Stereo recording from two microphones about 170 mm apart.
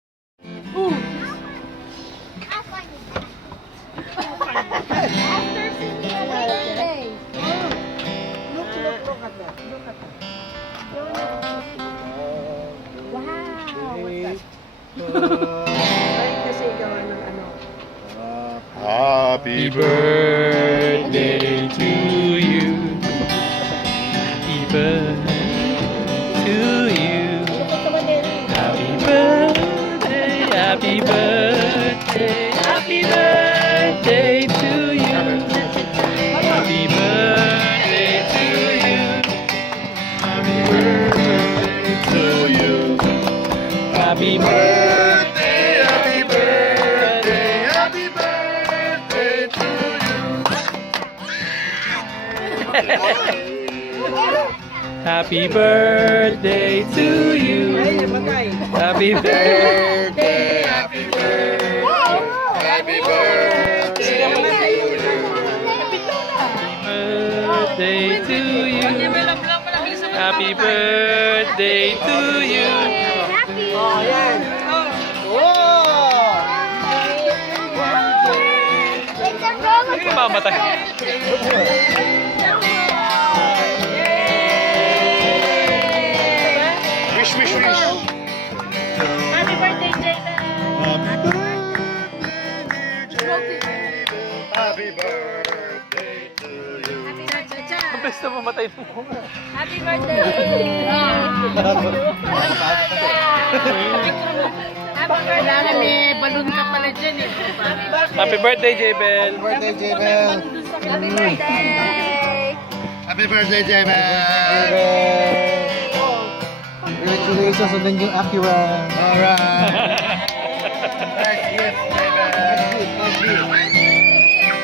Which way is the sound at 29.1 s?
5° right (ahead or behind).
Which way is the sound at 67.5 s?
5° right (ahead or behind).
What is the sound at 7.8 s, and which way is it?
Music, 60° left (ahead or behind).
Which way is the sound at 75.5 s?
90° left.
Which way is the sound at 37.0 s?
5° right (ahead or behind).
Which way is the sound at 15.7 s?
50° left (ahead or behind).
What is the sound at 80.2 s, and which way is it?
Chatter, centre (ahead or behind).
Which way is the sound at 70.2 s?
Centre (ahead or behind).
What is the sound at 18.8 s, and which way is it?
Mantra, 25° left (ahead or behind).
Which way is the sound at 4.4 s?
15° right (ahead or behind).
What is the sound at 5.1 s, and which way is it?
Music, 80° left.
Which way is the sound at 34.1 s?
10° right (ahead or behind).